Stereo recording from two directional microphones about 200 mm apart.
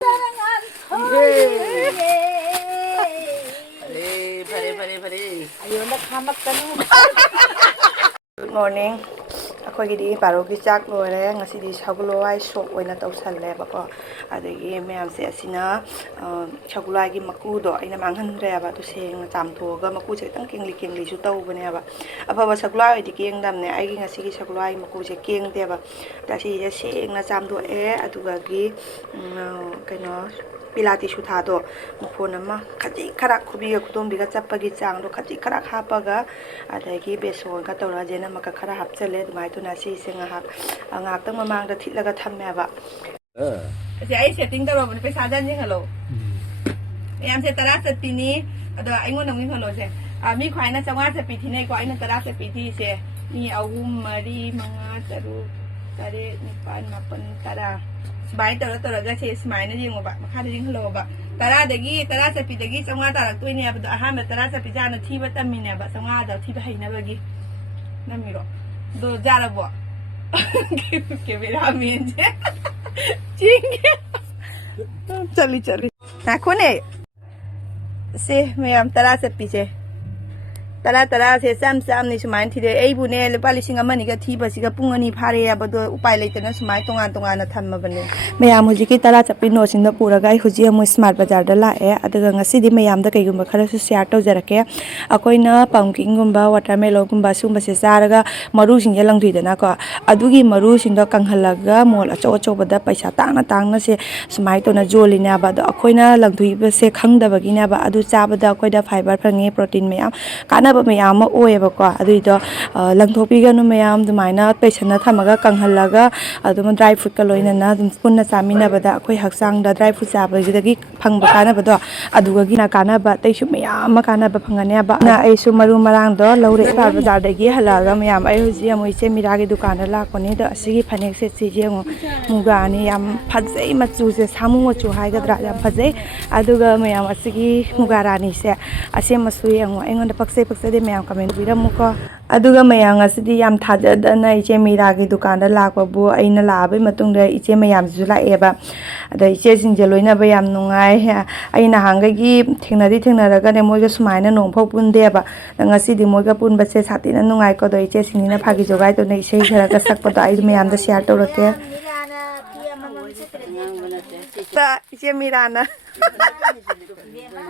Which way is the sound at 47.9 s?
45° right (ahead or behind).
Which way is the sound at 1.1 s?
15° left (ahead or behind).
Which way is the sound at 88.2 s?
20° right (ahead or behind).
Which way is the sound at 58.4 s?
30° right (ahead or behind).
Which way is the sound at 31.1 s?
Centre (ahead or behind).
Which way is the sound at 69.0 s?
35° right (ahead or behind).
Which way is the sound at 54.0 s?
25° right (ahead or behind).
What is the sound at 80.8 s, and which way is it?
Speech, 10° left (ahead or behind).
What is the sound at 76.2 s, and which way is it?
Speech, centre (ahead or behind).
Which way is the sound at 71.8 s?
30° right (ahead or behind).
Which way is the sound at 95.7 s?
Centre (ahead or behind).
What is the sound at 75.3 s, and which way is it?
Speech, 15° left (ahead or behind).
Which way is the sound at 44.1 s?
40° right (ahead or behind).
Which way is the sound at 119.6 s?
Centre (ahead or behind).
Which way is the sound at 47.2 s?
45° right (ahead or behind).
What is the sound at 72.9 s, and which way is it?
Chuckle, 30° right (ahead or behind).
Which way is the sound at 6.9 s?
20° right (ahead or behind).